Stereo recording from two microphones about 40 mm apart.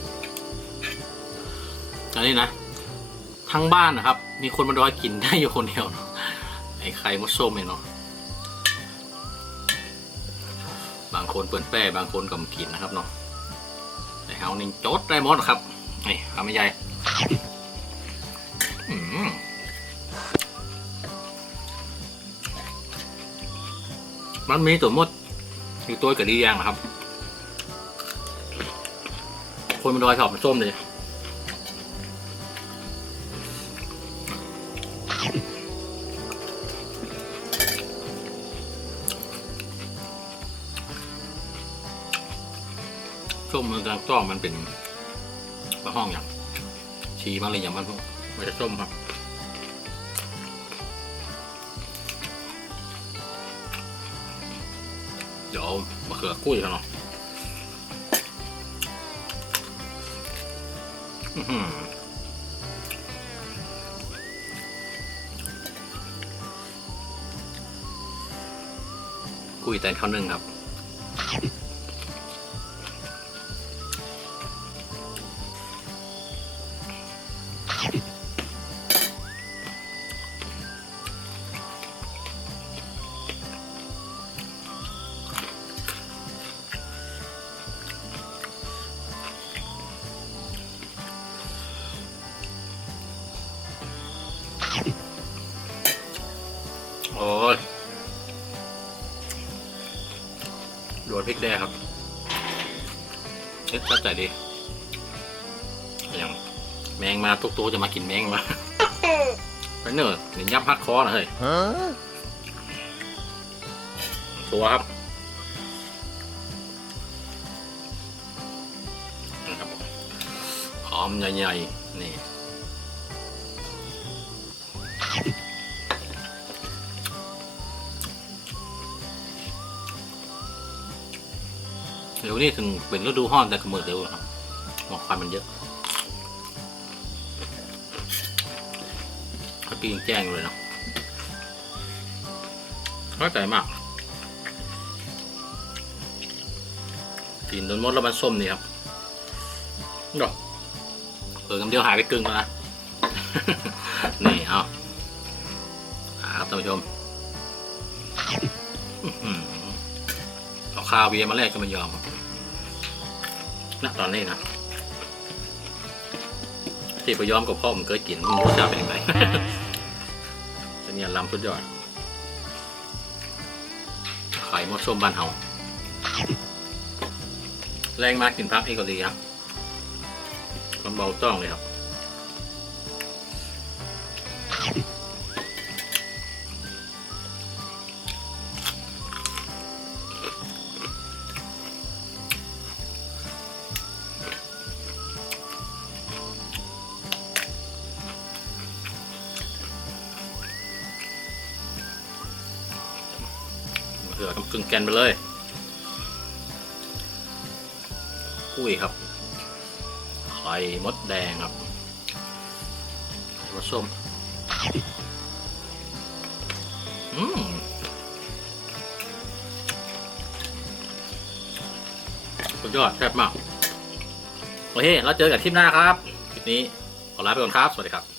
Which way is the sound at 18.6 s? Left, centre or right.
Centre.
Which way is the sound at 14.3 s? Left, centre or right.
Centre.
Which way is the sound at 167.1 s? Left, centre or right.
Centre.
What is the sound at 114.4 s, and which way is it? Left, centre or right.
Speech, centre.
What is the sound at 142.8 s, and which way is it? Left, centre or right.
Music, centre.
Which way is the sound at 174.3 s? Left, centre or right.
Centre.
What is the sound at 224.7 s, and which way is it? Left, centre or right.
Speech, centre.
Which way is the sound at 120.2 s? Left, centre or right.
Centre.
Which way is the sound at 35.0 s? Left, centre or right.
Centre.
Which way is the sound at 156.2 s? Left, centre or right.
Centre.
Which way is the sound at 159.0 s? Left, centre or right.
Centre.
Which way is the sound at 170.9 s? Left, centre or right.
Centre.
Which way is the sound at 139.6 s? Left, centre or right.
Centre.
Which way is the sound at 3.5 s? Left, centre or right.
Centre.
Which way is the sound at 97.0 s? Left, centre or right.
Centre.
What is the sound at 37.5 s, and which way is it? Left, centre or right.
Music, centre.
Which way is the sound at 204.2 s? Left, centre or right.
Centre.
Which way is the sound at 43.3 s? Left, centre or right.
Centre.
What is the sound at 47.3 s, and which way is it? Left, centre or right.
Speech, centre.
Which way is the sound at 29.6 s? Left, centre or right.
Centre.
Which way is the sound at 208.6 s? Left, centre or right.
Centre.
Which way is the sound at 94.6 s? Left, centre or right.
Centre.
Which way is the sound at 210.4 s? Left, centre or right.
Centre.